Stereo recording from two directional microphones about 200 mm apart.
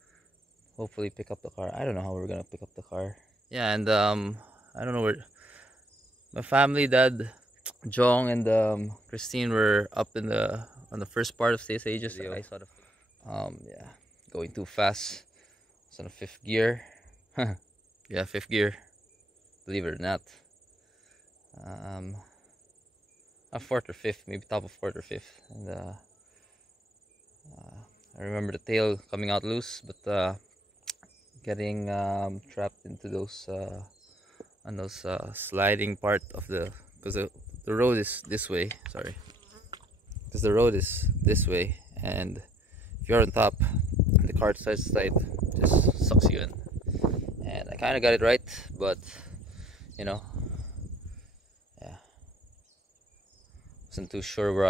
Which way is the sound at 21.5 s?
Centre (ahead or behind).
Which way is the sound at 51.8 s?
Centre (ahead or behind).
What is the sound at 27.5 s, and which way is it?
Speech, centre (ahead or behind).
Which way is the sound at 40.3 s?
10° right (ahead or behind).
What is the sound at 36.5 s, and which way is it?
Speech, 10° right (ahead or behind).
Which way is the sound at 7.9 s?
5° left (ahead or behind).